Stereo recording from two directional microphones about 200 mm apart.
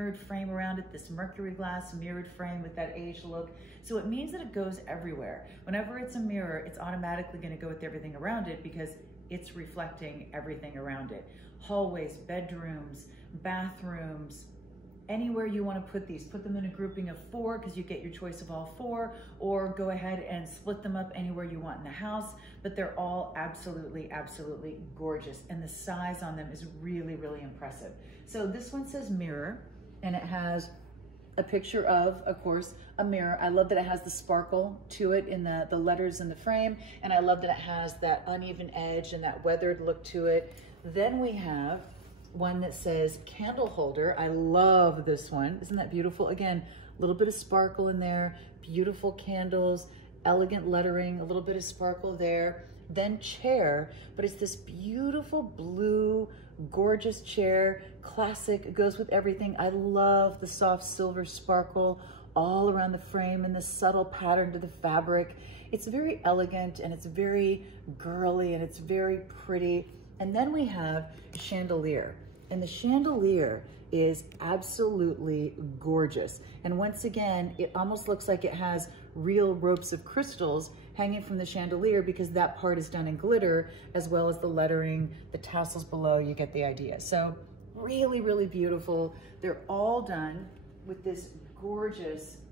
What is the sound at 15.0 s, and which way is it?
Speech, 5° left (ahead or behind).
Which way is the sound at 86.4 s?
30° right (ahead or behind).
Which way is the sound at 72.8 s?
30° right (ahead or behind).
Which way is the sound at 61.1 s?
35° right (ahead or behind).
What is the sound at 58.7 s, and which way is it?
A woman's voice, 35° right (ahead or behind).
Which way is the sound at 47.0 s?
35° right (ahead or behind).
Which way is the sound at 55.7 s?
40° right (ahead or behind).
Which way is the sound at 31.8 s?
35° right (ahead or behind).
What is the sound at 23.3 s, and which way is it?
Speech, centre (ahead or behind).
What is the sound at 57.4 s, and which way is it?
A woman's voice, 30° right (ahead or behind).